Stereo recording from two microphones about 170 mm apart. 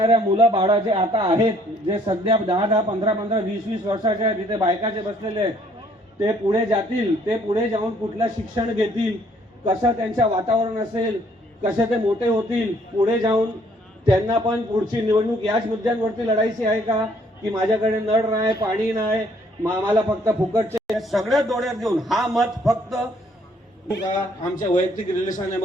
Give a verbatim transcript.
मुलं बाळा जे आता आहेत, जे सध्या दहा दहा पंधरा पंधरा वीस वीस वर्षाच्या तिथे बायकाचे बसलेले आहेत, ते पुढे जातील, ते पुढे जाऊन कुठलं शिक्षण घेतील, कसं त्यांचं वातावरण असेल, कसे ते मोठे होतील, पुढे जाऊन त्यांना पण पुढची निवडणूक याच मुद्द्यांवरती लढायची आहे का, की माझ्याकडे नळ नाही, पाणी नाही, आम्हाला फक्त फुकटचे, सगळ्या डोळ्यात घेऊन हा मत फक्त आमच्या वैयक्तिक रिलेशन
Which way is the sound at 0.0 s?
30° right (ahead or behind).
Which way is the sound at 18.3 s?
20° right (ahead or behind).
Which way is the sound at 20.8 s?
Centre (ahead or behind).